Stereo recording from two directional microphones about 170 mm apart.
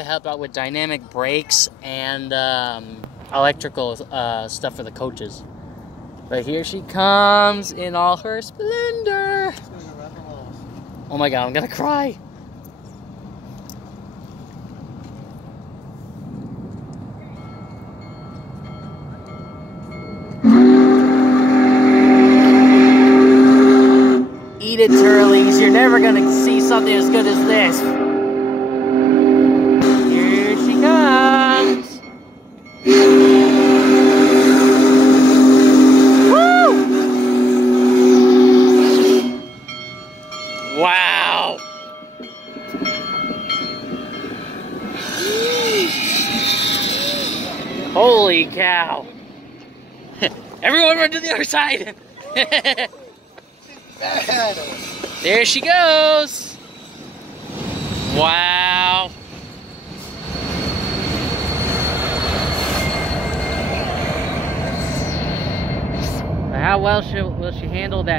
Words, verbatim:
I help out with dynamic brakes and um, electrical uh, stuff for the coaches. But here she comes in all her splendor. Oh my god, I'm gonna cry. Eat it, Turleys. You're never gonna see something as good as this. Here she comes. Woo! Wow. Holy cow. Everyone run to the other side. There she goes. Wow. How well she, will she handle that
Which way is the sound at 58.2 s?
5° right (ahead or behind).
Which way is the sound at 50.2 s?
10° left (ahead or behind).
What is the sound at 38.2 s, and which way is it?
Vehicle, 20° left (ahead or behind).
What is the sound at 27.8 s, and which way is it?
Music, centre (ahead or behind).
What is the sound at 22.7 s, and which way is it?
Train, 5° right (ahead or behind).